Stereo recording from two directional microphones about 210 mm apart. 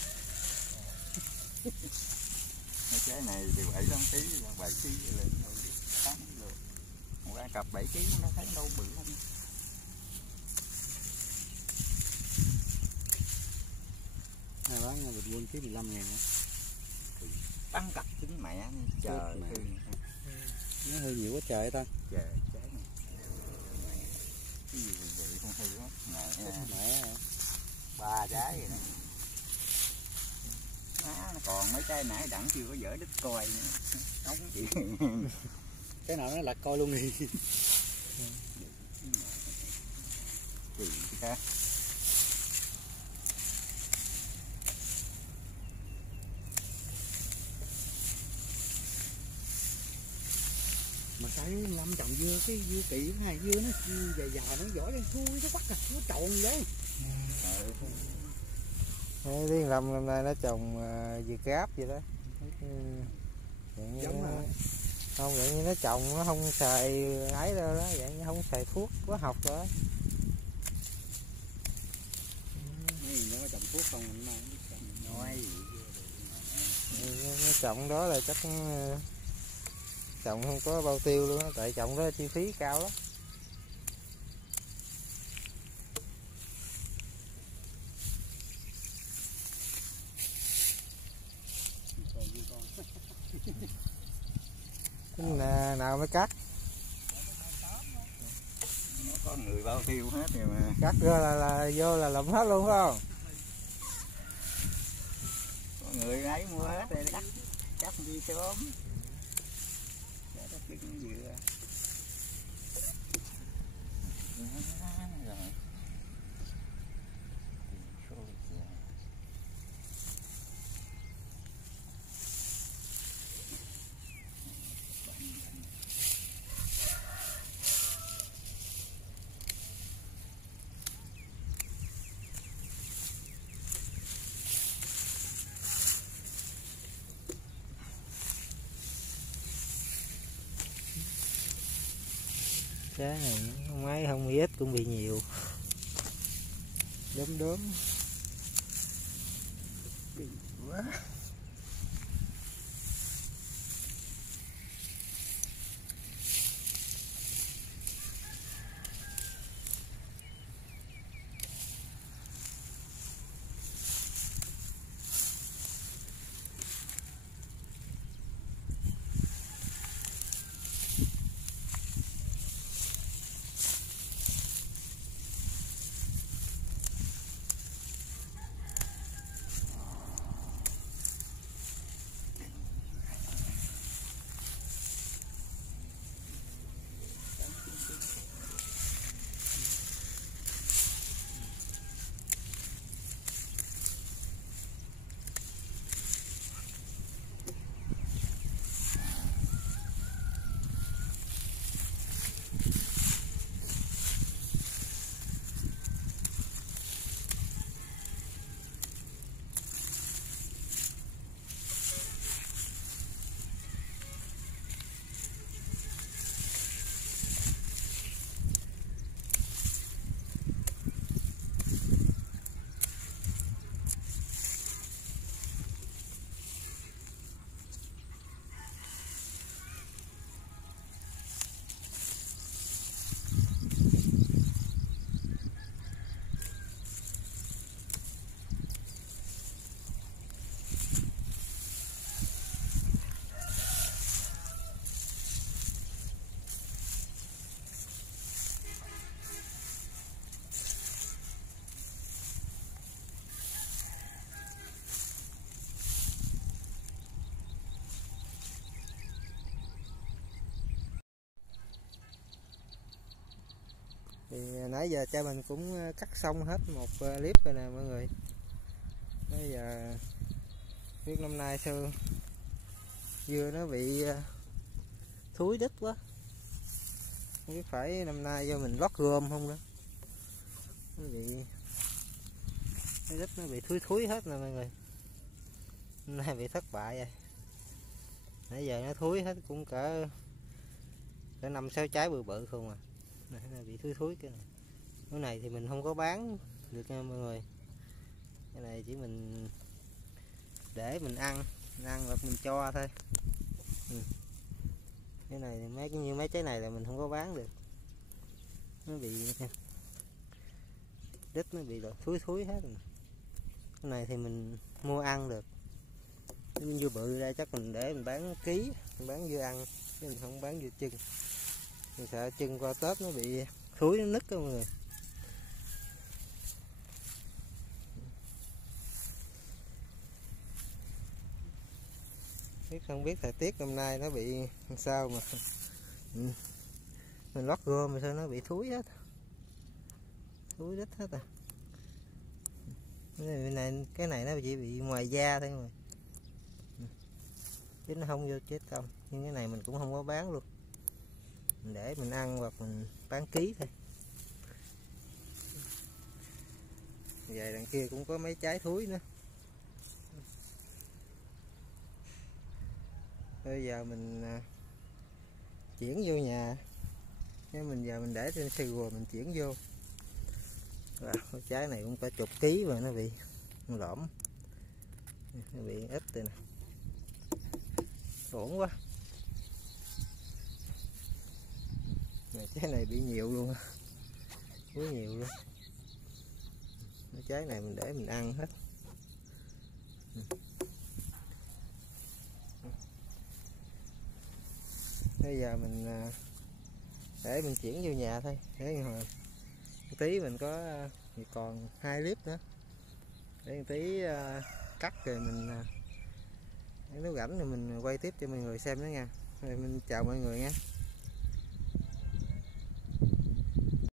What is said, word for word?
Cái này thì bảy lăm ký là bảy ký lên tám rồi. Một cái cặp bảy ký nó thấy đâu bự không. Này bán nha, bình quân ký mười lăm ngàn á. Tăng cặp chính mẹ trời mẹ. Nó hơi nhiều quá trời ta. Trời trái này. Cái gì bự con hư đó. Mẹ mẹ ba trái vậy nè. Nó còn mấy cái nãy đặng chưa có dở đít coi nữa. Nóng chị. Cái nào nó lật coi luôn đi. Chị ha. Mà sao Lâm trồng dưa cái dưa kỳ hai dưa nó dài dài nó giỏi lên thui nó bắt à, nó trộn gì đấy. Ừ. Riêng Lâm hôm nay nó trồng uh, dưa cáp vậy đó. Giống nó, không vậy như nó trồng nó không xài ấy đâu đó, vậy như không xài thuốc hóa học đó. Nó trồng thuốc không nó nói nó trồng đó là chắc trồng không có bao tiêu luôn á, tại trồng đó chi phí cao lắm. Nè, nào mới cắt. Nó có người bao tiêu hết rồi mà. Cắt vô là, là vô là lụm hết luôn phải không? Có người ấy mua hết rồi cắt, cắt đi sớm. Để nó trứng dừa. Trái này không mấy không ít cũng bị nhiều đốm đốm quá. Thì nãy giờ cha mình cũng cắt xong hết một clip rồi nè mọi người. Bây giờ biết năm nay sao dưa nó bị thúi đít quá, không biết phải năm nay do mình lót gom không nữa, nó bị cái đít nó bị thúi thúi hết nè mọi người. Năm nay bị thất bại rồi, nãy giờ nó thúi hết cũng cỡ cỡ năm sáu trái bự bự không à. Này bị thúi thúi cái này. Cái này thì mình không có bán được nha mọi người. Cái này chỉ mình để mình ăn, mình ăn hoặc mình cho thôi. Ừ. Cái này thì mấy như mấy trái này là mình không có bán được. Nó bị đít nó bị thúi thúi hết rồi. Cái này thì mình mua ăn được. Cái dưa bự đây chắc mình để mình bán ký, mình bán dưa ăn chứ mình không bán dưa chưng. Mình sợ chân qua Tết nó bị thúi nó nứt đó mọi người. Biết không biết thời tiết hôm nay nó bị sao mà mình lót gom mà sao nó bị thúi hết, thúi đít hết à. Cái này cái này nó chỉ bị ngoài da thôi mà, chứ nó không vô chết không. Nhưng cái này mình cũng không có bán luôn, mình để mình ăn hoặc mình bán ký thôi. Về đằng kia cũng có mấy trái thúi nữa. Bây giờ mình chuyển vô nhà, cái mình giờ mình để trên xe gùa mình chuyển vô. À, cái trái này cũng cả chục ký mà nó bị lõm, nó bị ít rồi nè, ổn quá. Này, trái này bị nhiều luôn, quá nhiều luôn. Cái trái này mình để mình ăn hết. Bây giờ mình để mình chuyển vô nhà thôi, để một tí mình có thì còn hai clip nữa, để một tí cắt rồi mình nếu rảnh thì mình quay tiếp cho mọi người xem nữa nha. Rồi mình chào mọi người nha.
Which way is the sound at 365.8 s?
20° left (ahead or behind).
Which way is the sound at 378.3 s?
Centre (ahead or behind).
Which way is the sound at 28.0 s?
10° right (ahead or behind).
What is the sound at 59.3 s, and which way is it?
Speech, 5° right (ahead or behind).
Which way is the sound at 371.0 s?
10° left (ahead or behind).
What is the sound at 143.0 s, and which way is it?
Speech, 10° left (ahead or behind).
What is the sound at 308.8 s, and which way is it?
Speech, 15° left (ahead or behind).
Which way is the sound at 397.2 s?
15° left (ahead or behind).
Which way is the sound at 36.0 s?
35° right (ahead or behind).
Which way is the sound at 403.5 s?
Centre (ahead or behind).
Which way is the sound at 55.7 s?
50° right (ahead or behind).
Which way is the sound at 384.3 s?
Centre (ahead or behind).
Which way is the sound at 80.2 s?
5° right (ahead or behind).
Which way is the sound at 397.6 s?
5° right (ahead or behind).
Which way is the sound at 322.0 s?
5° left (ahead or behind).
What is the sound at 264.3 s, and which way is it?
Speech, 15° right (ahead or behind).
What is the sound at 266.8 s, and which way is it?
Speech, centre (ahead or behind).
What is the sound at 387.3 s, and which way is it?
Speech, 10° left (ahead or behind).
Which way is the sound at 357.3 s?
10° left (ahead or behind).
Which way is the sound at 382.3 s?
10° left (ahead or behind).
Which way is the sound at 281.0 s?
15° left (ahead or behind).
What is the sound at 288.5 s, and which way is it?
Speech, centre (ahead or behind).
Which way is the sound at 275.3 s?
20° left (ahead or behind).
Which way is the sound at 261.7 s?
50° left (ahead or behind).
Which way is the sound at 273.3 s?
15° left (ahead or behind).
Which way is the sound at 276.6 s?
15° right (ahead or behind).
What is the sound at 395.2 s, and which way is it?
Speech, 10° left (ahead or behind).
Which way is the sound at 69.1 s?
10° right (ahead or behind).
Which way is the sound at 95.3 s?
10° right (ahead or behind).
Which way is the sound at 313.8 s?
15° left (ahead or behind).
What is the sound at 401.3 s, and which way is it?
Speech, 20° left (ahead or behind).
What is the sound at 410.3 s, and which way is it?
Speech, centre (ahead or behind).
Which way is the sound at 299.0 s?
Centre (ahead or behind).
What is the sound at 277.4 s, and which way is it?
Speech, 5° left (ahead or behind).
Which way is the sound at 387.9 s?
20° left (ahead or behind).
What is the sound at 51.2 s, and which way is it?
Speech, 40° right (ahead or behind).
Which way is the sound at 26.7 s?
30° right (ahead or behind).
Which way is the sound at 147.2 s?
15° right (ahead or behind).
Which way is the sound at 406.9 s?
20° left (ahead or behind).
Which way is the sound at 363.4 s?
10° left (ahead or behind).